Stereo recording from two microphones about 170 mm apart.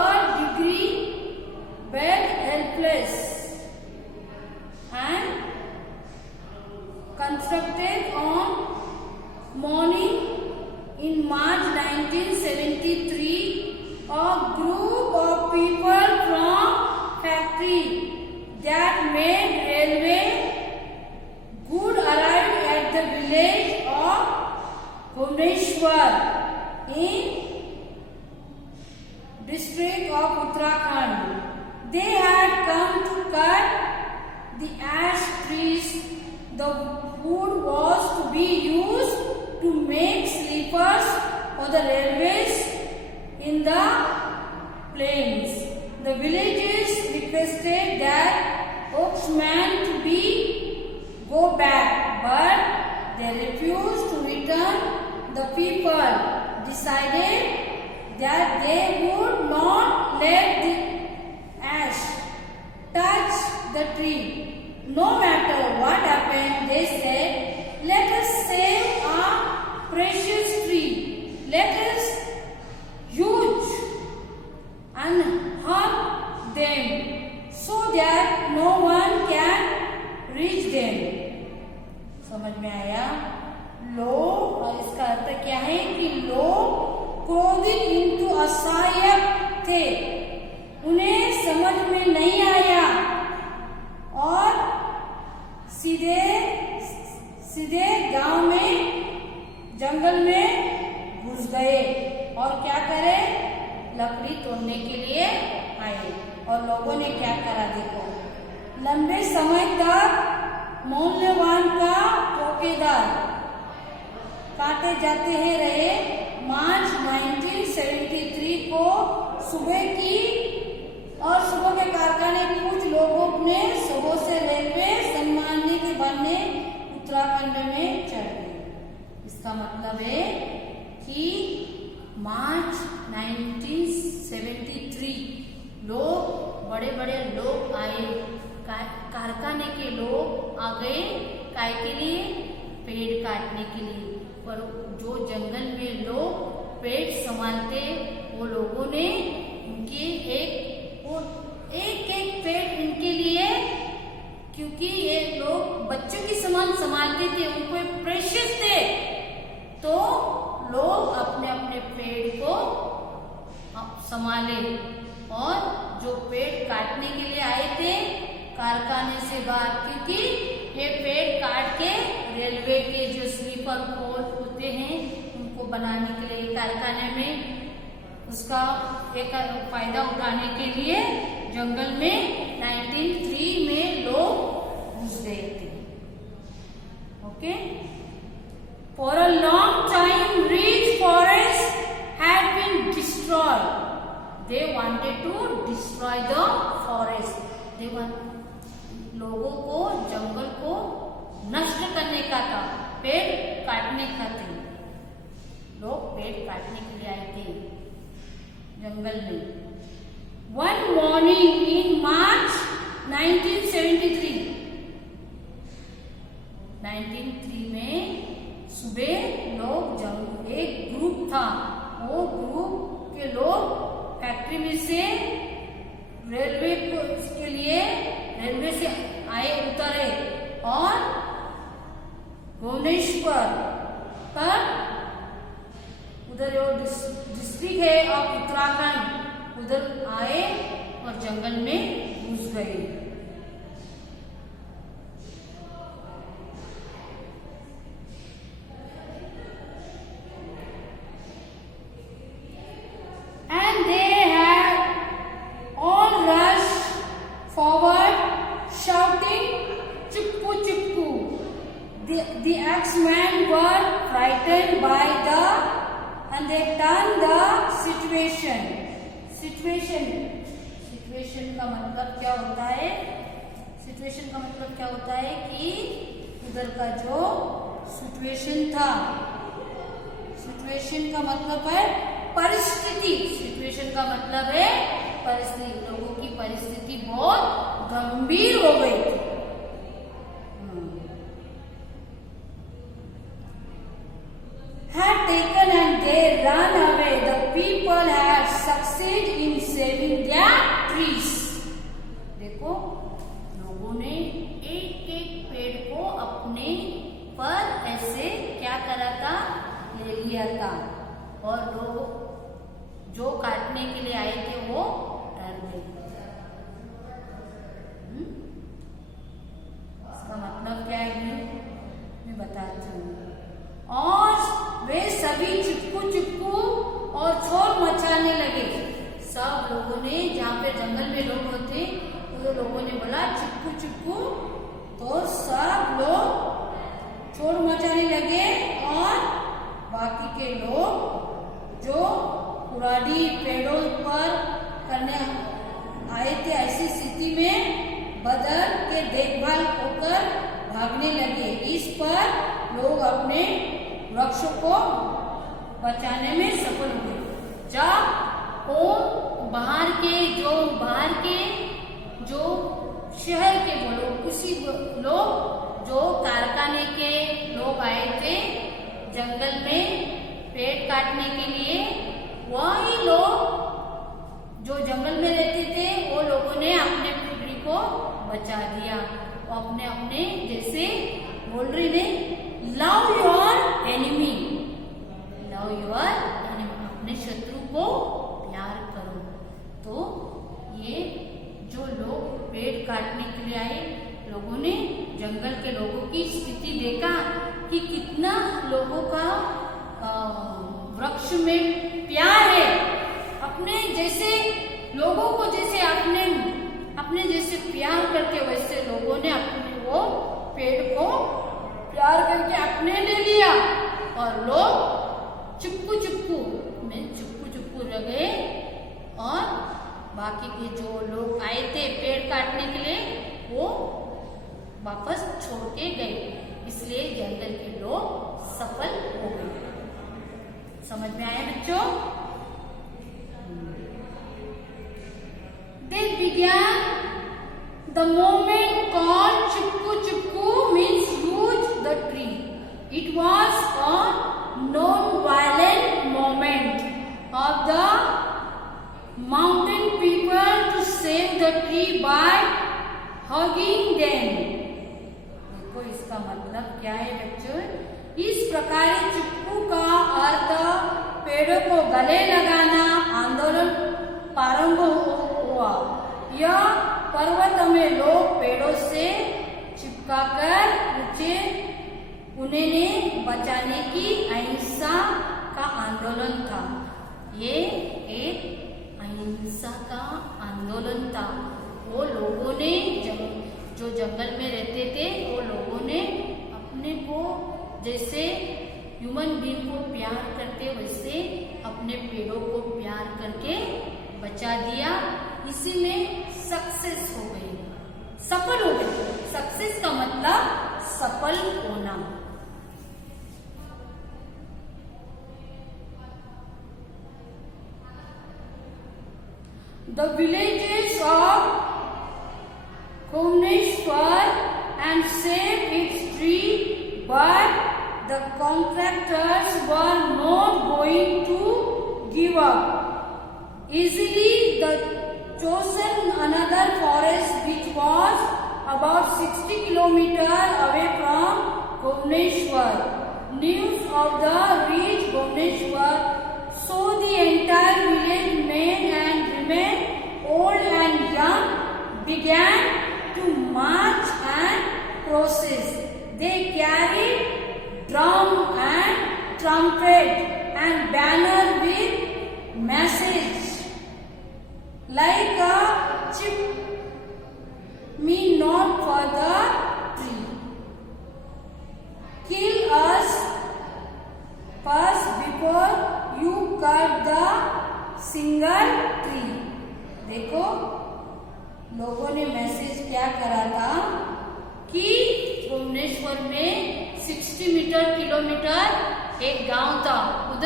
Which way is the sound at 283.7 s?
10° right (ahead or behind).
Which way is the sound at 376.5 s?
10° right (ahead or behind).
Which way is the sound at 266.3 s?
10° right (ahead or behind).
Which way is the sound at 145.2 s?
10° right (ahead or behind).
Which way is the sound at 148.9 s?
10° right (ahead or behind).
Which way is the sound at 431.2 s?
10° right (ahead or behind).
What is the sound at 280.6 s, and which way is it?
A woman's voice, 20° right (ahead or behind).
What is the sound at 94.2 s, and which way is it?
Gasp, 15° right (ahead or behind).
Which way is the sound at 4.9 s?
10° right (ahead or behind).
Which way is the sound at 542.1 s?
15° right (ahead or behind).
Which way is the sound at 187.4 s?
10° right (ahead or behind).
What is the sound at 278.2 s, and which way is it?
A woman's voice, 15° right (ahead or behind).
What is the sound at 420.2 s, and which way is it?
A woman's voice, centre (ahead or behind).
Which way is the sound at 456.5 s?
10° right (ahead or behind).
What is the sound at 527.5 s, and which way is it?
A woman's voice, 10° right (ahead or behind).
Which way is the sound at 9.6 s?
10° right (ahead or behind).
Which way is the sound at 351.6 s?
15° right (ahead or behind).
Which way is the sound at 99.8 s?
15° right (ahead or behind).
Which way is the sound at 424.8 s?
5° right (ahead or behind).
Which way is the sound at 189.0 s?
10° right (ahead or behind).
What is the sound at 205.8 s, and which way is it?
A man's voice, 10° right (ahead or behind).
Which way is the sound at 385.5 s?
10° right (ahead or behind).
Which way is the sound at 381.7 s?
10° right (ahead or behind).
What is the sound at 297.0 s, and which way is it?
Music, 15° right (ahead or behind).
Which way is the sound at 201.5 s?
10° right (ahead or behind).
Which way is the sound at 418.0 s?
5° right (ahead or behind).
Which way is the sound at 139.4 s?
10° right (ahead or behind).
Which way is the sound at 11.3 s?
10° right (ahead or behind).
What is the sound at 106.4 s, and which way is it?
A woman's voice, 15° right (ahead or behind).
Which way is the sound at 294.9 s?
20° right (ahead or behind).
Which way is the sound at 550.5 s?
15° right (ahead or behind).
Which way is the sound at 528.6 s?
10° right (ahead or behind).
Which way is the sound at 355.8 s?
10° right (ahead or behind).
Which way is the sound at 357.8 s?
10° right (ahead or behind).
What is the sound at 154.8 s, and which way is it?
A woman's voice, 10° right (ahead or behind).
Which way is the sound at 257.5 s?
15° right (ahead or behind).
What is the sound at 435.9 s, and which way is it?
Child singing, 10° right (ahead or behind).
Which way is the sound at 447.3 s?
5° right (ahead or behind).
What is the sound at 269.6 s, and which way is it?
A woman's voice, 10° right (ahead or behind).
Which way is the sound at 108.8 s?
15° right (ahead or behind).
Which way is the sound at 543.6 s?
10° right (ahead or behind).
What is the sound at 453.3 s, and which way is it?
A woman's voice, 10° right (ahead or behind).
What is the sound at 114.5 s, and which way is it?
A woman's voice, 15° right (ahead or behind).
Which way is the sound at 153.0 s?
5° right (ahead or behind).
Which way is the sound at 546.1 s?
10° right (ahead or behind).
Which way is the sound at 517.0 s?
10° right (ahead or behind).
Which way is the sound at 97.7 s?
15° right (ahead or behind).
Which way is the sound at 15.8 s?
10° right (ahead or behind).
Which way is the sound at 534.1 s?
10° right (ahead or behind).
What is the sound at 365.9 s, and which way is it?
Music, 10° right (ahead or behind).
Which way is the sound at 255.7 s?
10° right (ahead or behind).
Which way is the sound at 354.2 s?
20° right (ahead or behind).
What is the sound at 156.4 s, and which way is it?
A woman's voice, 10° right (ahead or behind).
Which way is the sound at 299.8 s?
20° right (ahead or behind).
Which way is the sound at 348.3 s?
20° right (ahead or behind).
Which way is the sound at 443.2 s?
10° right (ahead or behind).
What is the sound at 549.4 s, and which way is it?
A woman's voice, 15° right (ahead or behind).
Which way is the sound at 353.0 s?
20° right (ahead or behind).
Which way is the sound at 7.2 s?
10° right (ahead or behind).